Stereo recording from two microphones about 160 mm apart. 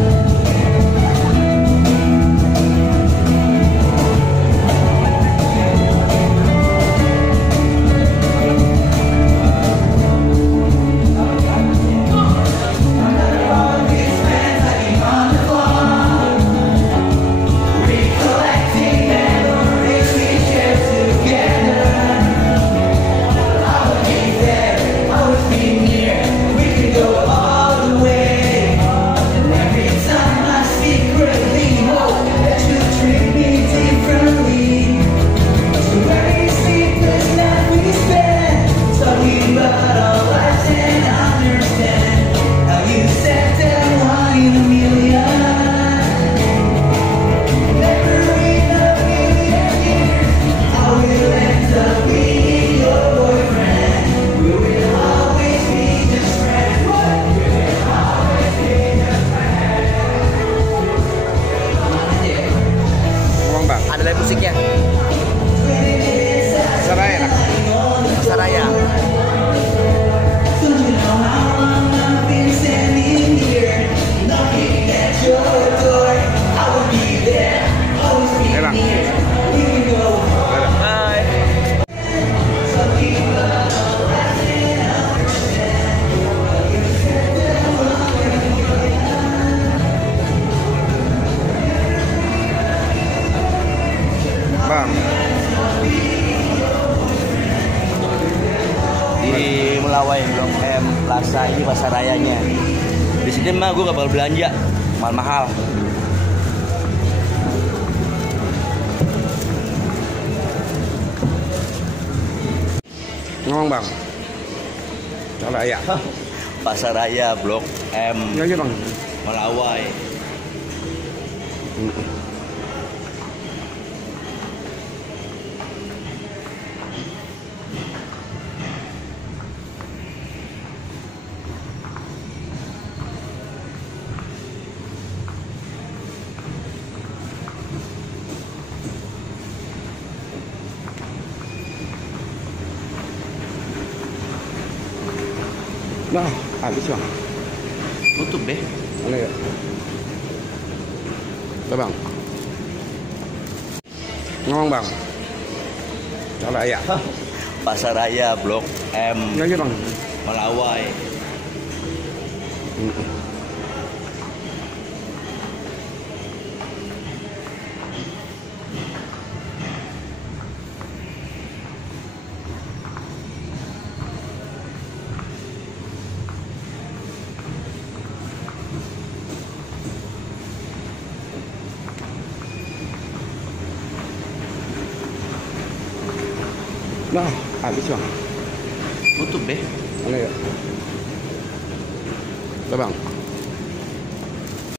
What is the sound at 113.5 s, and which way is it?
A man's voice, 5° left (ahead or behind).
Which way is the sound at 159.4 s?
10° right (ahead or behind).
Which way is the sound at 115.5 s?
5° left (ahead or behind).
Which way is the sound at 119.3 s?
45° left (ahead or behind).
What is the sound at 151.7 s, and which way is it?
A man's voice, centre (ahead or behind).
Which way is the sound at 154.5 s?
5° left (ahead or behind).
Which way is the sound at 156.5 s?
5° left (ahead or behind).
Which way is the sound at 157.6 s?
15° right (ahead or behind).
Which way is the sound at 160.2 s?
40° left (ahead or behind).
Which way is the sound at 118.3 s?
5° right (ahead or behind).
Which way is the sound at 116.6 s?
15° right (ahead or behind).